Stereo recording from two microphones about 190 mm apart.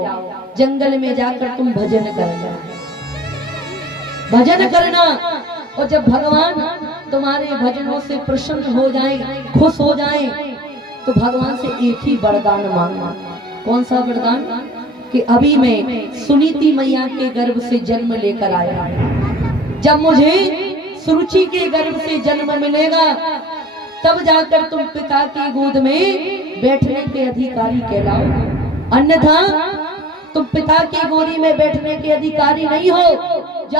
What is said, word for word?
जंगल में जाकर तुम भजन करना, भजन करना। और जब भगवान तुम्हारे भजनों से प्रसन्न हो जाए, खुश हो जाए, तो भगवान से एक ही वरदान मांगना। कौन सा वरदान? कि अभी मैं सुनीति मैया के गर्भ से जन्म लेकर आया, जब मुझे सुरुचि के गर्भ से जन्म मिलेगा तब जाकर तुम पिता की गोद में बैठने के अधिकारी कहलाओ, अन्यथा तुम पिता की गोदी में बैठने के अधिकारी नहीं हो।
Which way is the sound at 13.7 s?
25° right (ahead or behind).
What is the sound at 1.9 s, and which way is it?
Speech, 20° right (ahead or behind).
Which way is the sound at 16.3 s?
25° right (ahead or behind).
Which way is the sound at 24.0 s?
20° right (ahead or behind).